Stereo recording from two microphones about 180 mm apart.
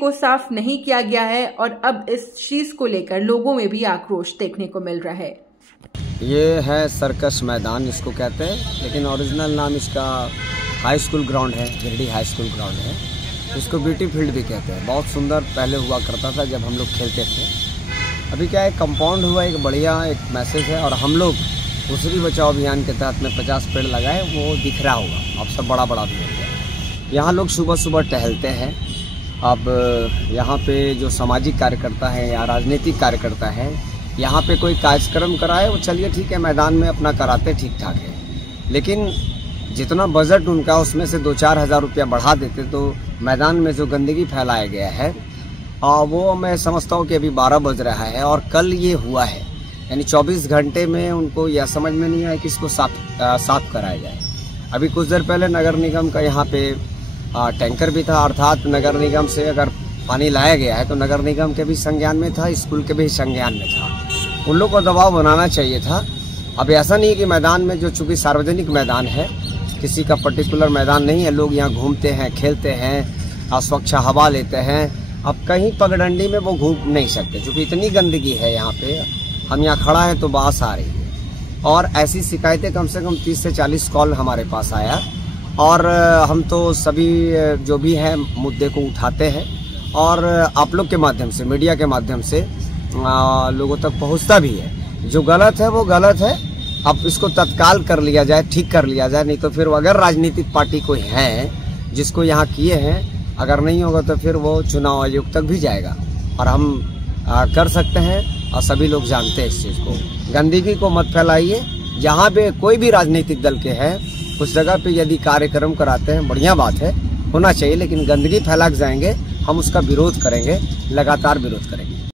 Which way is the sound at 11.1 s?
10° left (ahead or behind).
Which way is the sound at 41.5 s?
5° left (ahead or behind).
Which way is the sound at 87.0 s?
Centre (ahead or behind).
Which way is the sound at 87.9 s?
5° left (ahead or behind).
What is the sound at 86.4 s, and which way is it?
Speech, 25° left (ahead or behind).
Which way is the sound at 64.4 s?
15° left (ahead or behind).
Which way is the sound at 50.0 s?
25° left (ahead or behind).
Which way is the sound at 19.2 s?
10° left (ahead or behind).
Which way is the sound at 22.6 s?
5° left (ahead or behind).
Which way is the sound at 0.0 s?
15° right (ahead or behind).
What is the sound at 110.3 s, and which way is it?
A man's voice, centre (ahead or behind).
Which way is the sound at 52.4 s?
25° left (ahead or behind).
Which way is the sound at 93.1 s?
25° left (ahead or behind).